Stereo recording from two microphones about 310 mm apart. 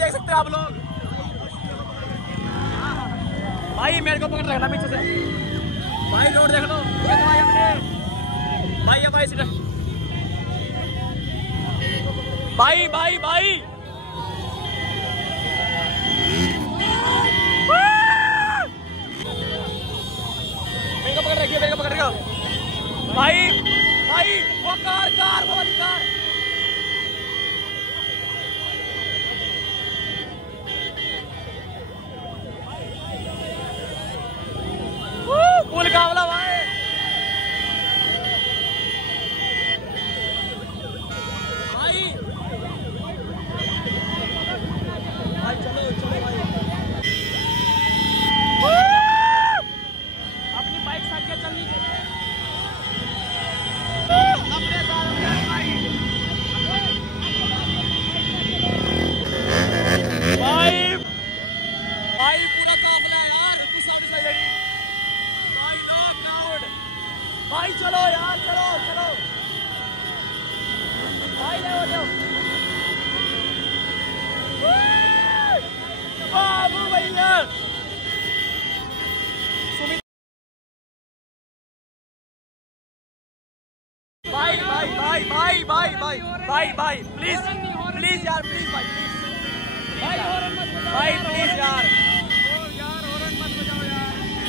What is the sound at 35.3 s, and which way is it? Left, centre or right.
Vehicle, centre.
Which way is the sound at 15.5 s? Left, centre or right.
Right.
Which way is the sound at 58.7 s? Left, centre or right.
Centre.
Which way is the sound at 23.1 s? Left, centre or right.
Centre.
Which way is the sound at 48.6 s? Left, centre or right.
Centre.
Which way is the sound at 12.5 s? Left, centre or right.
Centre.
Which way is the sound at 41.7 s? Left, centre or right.
Centre.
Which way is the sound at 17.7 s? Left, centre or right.
Centre.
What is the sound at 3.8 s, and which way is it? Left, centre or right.
A man's voice, centre.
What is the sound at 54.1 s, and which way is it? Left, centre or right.
Vehicle, centre.